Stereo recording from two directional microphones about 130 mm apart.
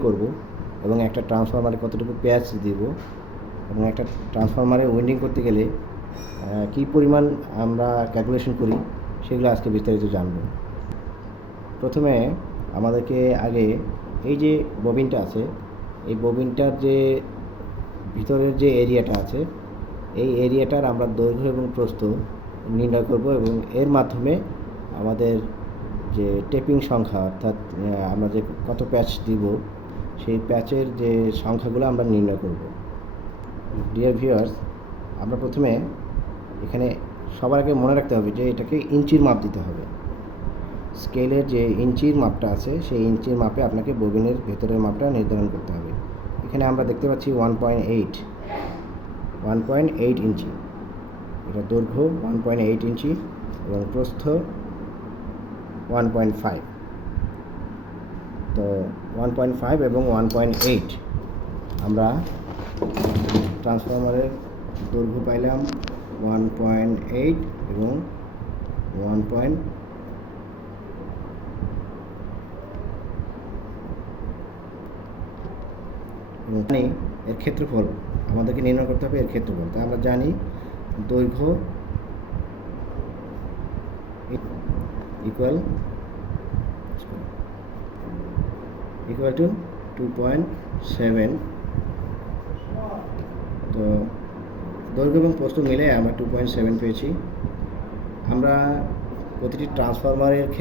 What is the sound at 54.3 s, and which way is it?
Speech, 50° right (ahead or behind).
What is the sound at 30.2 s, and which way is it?
Speech, 65° right (ahead or behind).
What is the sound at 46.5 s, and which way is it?
Speech, 55° right (ahead or behind).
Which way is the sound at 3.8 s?
60° right (ahead or behind).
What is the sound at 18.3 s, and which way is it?
A man's voice, 45° right (ahead or behind).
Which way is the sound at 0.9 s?
40° right (ahead or behind).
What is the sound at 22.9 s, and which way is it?
Speech, 45° right (ahead or behind).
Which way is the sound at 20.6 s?
55° right (ahead or behind).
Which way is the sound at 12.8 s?
55° right (ahead or behind).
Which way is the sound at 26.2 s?
60° right (ahead or behind).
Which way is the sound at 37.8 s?
50° right (ahead or behind).